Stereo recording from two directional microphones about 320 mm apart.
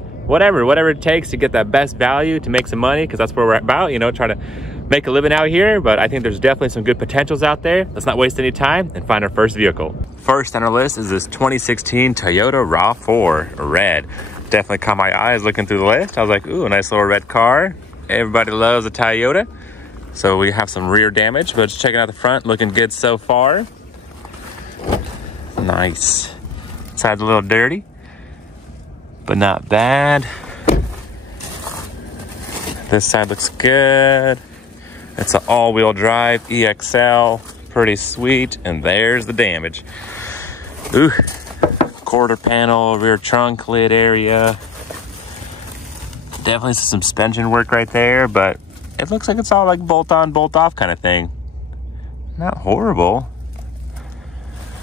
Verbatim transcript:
whatever, whatever it takes to get that best value, to make some money, because that's what we're about, you know, trying to make a living out here. But I think there's definitely some good potentials out there. Let's not waste any time and find our first vehicle. First on our list is this twenty sixteen Toyota RAV four red. Definitely caught my eyes looking through the list. I was like, ooh, a nice little red car. Everybody loves a Toyota. So we have some rear damage, but just checking out the front, looking good so far. Nice. Side's a little dirty, but not bad. This side looks good. It's an all-wheel drive E X L, pretty sweet. And there's the damage. Ooh, quarter panel, rear trunk lid area. Definitely some suspension work right there, but it looks like it's all like bolt on, bolt off kind of thing. Not horrible.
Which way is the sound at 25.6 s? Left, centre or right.
Centre.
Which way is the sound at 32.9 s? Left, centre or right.
Centre.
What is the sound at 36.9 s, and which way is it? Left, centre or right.
Speech, centre.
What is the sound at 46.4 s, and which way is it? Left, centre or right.
Speech, centre.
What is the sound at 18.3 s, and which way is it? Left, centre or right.
Speech, centre.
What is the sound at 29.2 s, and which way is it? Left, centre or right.
Speech, centre.